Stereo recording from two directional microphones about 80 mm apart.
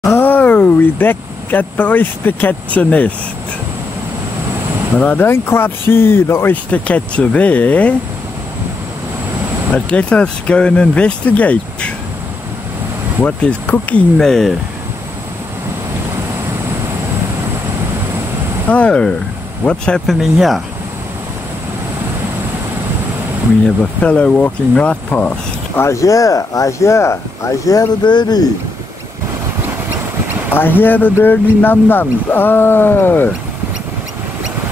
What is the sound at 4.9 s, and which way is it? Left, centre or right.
Speech, left.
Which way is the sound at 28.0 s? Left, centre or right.
Left.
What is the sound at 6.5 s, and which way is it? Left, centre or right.
Speech, centre.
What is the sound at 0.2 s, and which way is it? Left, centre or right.
Speech, left.